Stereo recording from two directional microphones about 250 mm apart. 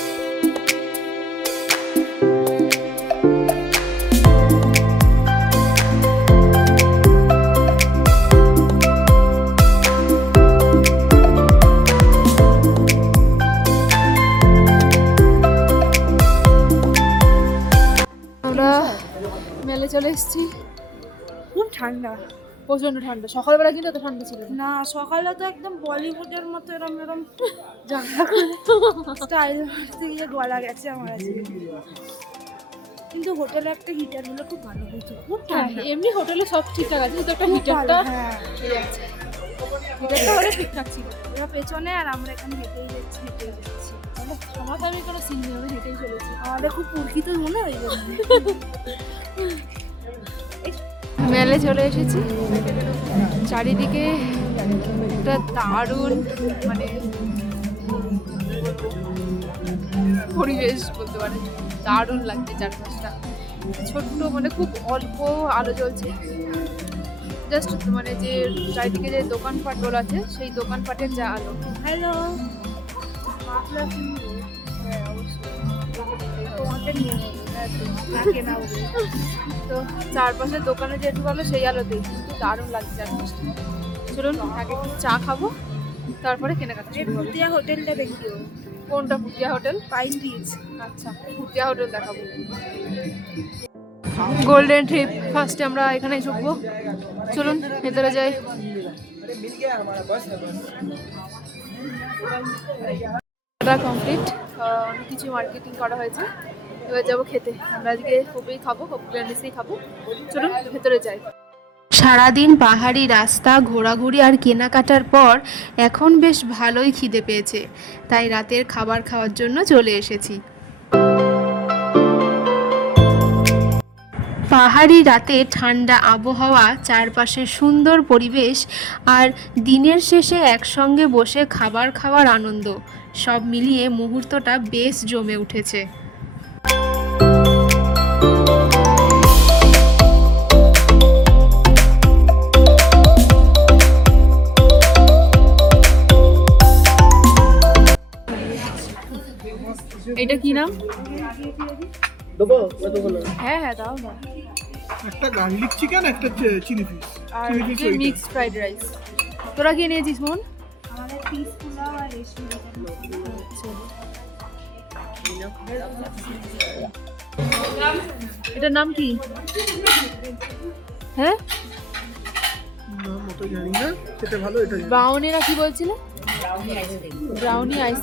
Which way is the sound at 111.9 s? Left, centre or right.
Right.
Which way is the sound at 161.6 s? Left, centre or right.
Centre.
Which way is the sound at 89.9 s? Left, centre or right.
Centre.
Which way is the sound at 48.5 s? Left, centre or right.
Centre.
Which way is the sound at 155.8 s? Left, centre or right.
Right.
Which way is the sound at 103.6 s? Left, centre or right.
Centre.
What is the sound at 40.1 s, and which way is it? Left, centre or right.
Speech, right.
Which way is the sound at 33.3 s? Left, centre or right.
Right.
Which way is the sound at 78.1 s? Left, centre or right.
Left.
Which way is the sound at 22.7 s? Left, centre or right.
Centre.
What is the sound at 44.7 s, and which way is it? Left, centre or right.
Speech, left.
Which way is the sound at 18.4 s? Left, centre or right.
Centre.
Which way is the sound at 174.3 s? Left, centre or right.
Centre.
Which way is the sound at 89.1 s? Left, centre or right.
Centre.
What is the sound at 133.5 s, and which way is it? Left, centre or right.
Music, right.